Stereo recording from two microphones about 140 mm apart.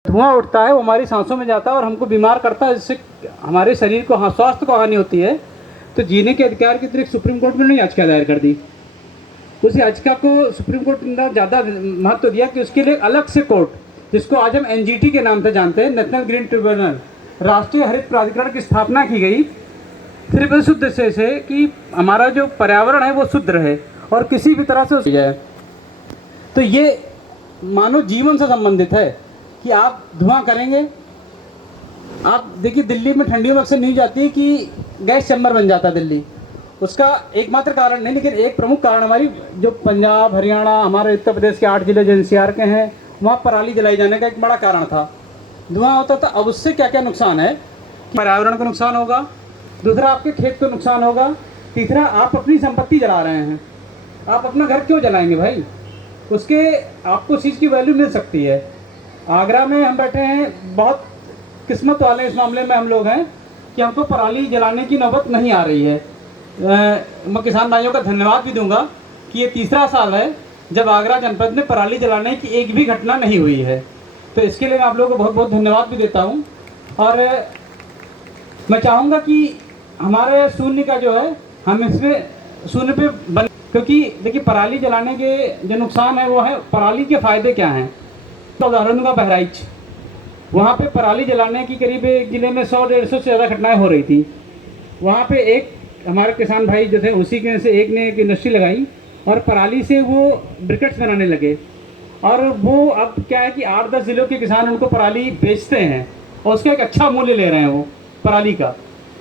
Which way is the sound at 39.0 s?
55° left (ahead or behind).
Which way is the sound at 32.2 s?
45° left (ahead or behind).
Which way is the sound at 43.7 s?
40° left (ahead or behind).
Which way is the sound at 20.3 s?
5° left (ahead or behind).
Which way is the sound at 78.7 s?
45° right (ahead or behind).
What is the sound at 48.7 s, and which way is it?
Speech, 40° right (ahead or behind).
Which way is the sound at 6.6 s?
90° left.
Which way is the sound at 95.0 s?
90° right.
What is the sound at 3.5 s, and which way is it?
Speech, 45° left (ahead or behind).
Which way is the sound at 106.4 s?
50° right (ahead or behind).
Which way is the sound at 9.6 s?
75° left (ahead or behind).